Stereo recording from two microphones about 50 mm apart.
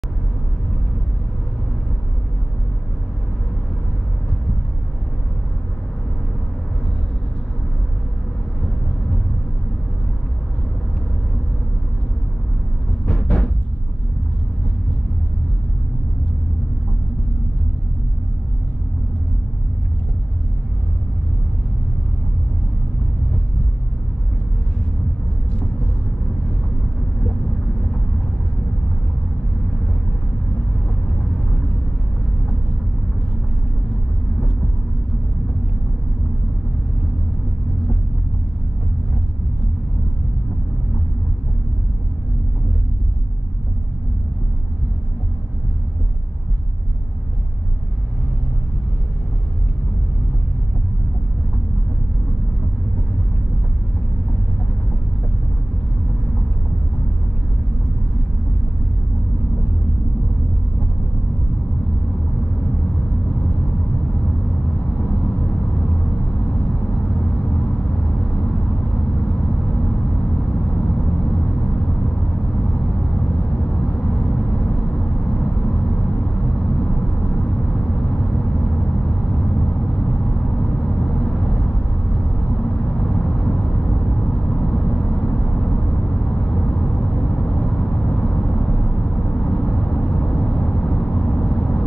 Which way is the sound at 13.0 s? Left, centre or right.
Centre.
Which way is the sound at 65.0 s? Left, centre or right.
Centre.